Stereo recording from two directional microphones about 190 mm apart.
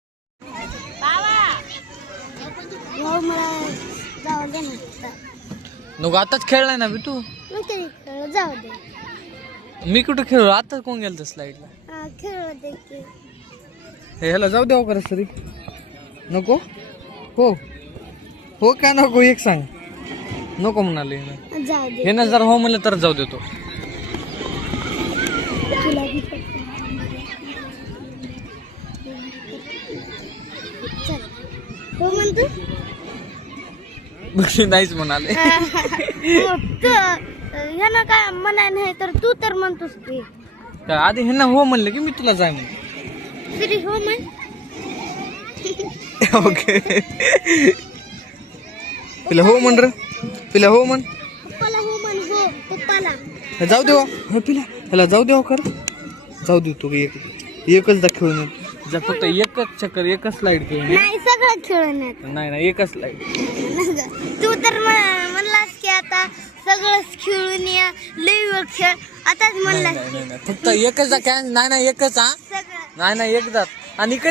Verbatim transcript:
नको आताच खेळलाय ना बिटू. जाऊ दे. मी कुठं खेळलो आता. कोण गेलं स्लाइडला खेळ दे. ह्याला जाऊ द्याव का सरी. नको. हो हो का नको एक सांग. नको म्हणाले हे ना. जर हो म्हणलं तर जाऊ देतो. नाहीच म्हणाले. ह्यानं काय म्हणाय नाही तर तू तर म्हणतोस की काय. आधी ह्यांना हो म्हणलं की मी तुला जाय म्हणतो. तरी हो म्हण. ओके पिला हो म्हण. र पिला हो म्हण. पप्पाला हो म्हण. हो पप्पाला जाऊ देवा. हो पिला ह्याला जाऊ देवा कर. जाऊ देतो एक एकच दा खेळून. जर फक्त एकच चक्कर एकच स्लाइड खेळून. नाही सगळं खेळून. नाही नाही एकच स्लाइड. तू तर म्हणलास की आता सगळंच खेळून या. लई वेळ खेळ आताच म्हणलास. फक्त एकच दा. नाही नाही एकच. हा नाही नाही एकदा. आणि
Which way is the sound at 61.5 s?
15° right (ahead or behind).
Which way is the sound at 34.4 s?
25° left (ahead or behind).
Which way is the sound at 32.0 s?
40° right (ahead or behind).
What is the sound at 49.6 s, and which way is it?
Speech, centre (ahead or behind).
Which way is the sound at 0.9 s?
30° right (ahead or behind).